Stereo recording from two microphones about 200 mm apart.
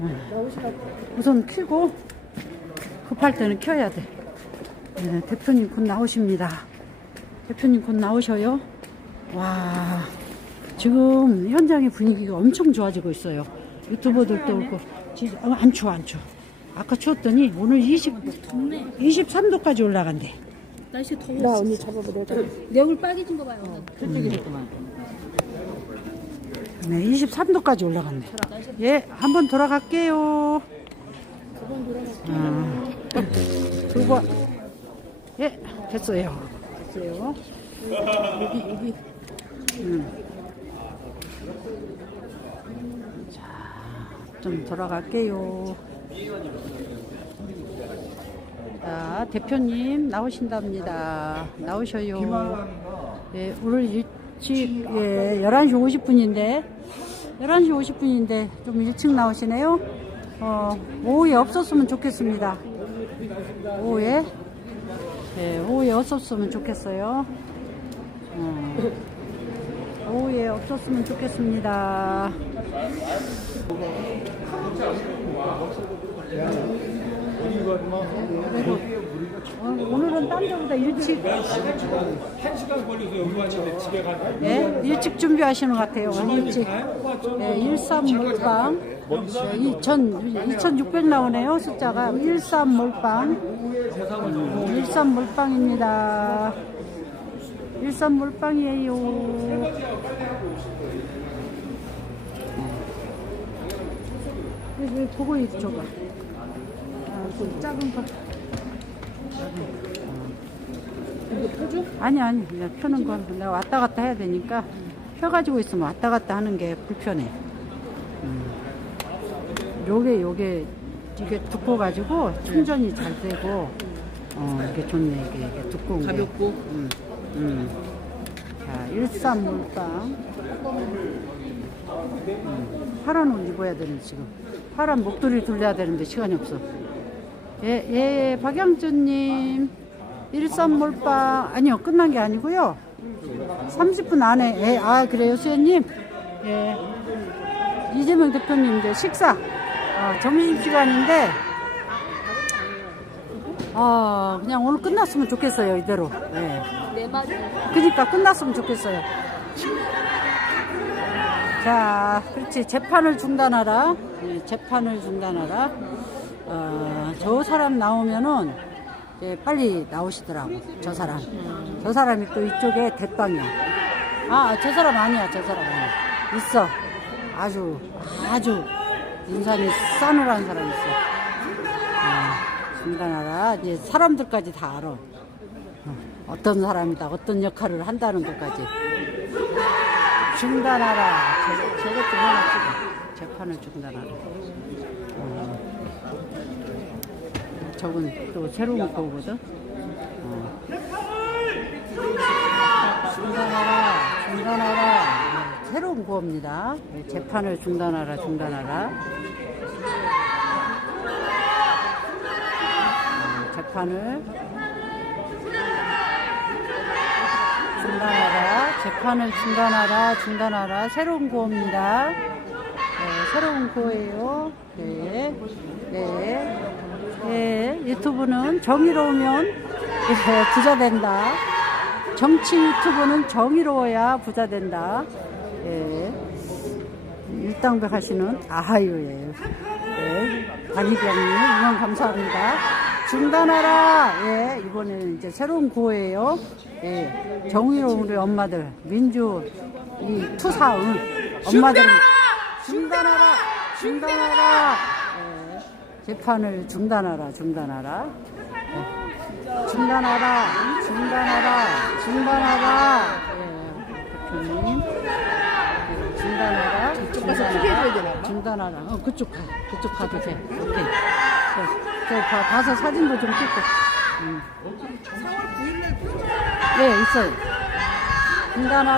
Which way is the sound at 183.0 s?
15° left (ahead or behind).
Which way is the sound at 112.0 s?
10° right (ahead or behind).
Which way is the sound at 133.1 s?
15° left (ahead or behind).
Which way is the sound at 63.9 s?
20° left (ahead or behind).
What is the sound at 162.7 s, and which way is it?
A man's voice, 10° left (ahead or behind).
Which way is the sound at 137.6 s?
10° left (ahead or behind).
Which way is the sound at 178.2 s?
25° left (ahead or behind).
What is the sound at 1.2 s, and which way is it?
Speech, 15° left (ahead or behind).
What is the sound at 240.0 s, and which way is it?
A man's voice, 10° left (ahead or behind).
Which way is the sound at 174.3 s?
25° left (ahead or behind).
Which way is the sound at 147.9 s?
25° left (ahead or behind).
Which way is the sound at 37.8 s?
35° right (ahead or behind).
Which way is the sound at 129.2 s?
15° left (ahead or behind).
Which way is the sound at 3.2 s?
5° left (ahead or behind).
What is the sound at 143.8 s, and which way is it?
Speech, 15° left (ahead or behind).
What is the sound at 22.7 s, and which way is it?
Speech, 50° left (ahead or behind).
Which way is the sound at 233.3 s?
10° left (ahead or behind).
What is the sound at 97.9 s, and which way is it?
A woman's voice, 10° left (ahead or behind).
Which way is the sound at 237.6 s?
15° left (ahead or behind).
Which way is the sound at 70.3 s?
15° left (ahead or behind).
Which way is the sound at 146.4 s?
40° left (ahead or behind).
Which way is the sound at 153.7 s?
25° left (ahead or behind).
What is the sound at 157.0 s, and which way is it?
A woman's voice, 20° left (ahead or behind).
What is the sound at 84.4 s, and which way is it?
A woman's voice, 5° left (ahead or behind).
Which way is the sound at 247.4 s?
15° left (ahead or behind).